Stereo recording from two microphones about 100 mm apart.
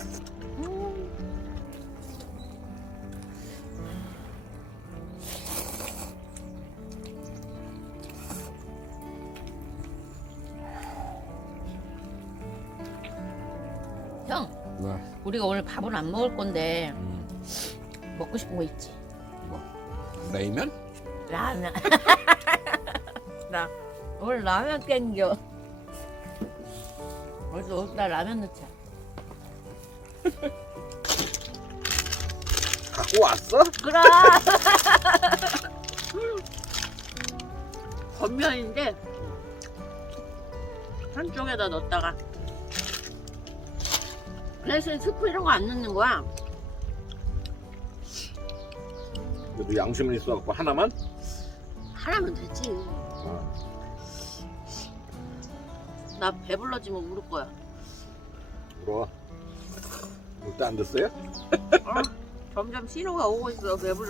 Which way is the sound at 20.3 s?
5° right (ahead or behind).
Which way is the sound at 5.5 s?
5° left (ahead or behind).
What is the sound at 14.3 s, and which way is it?
Speech, centre (ahead or behind).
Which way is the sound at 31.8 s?
15° left (ahead or behind).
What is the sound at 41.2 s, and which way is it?
Speech, centre (ahead or behind).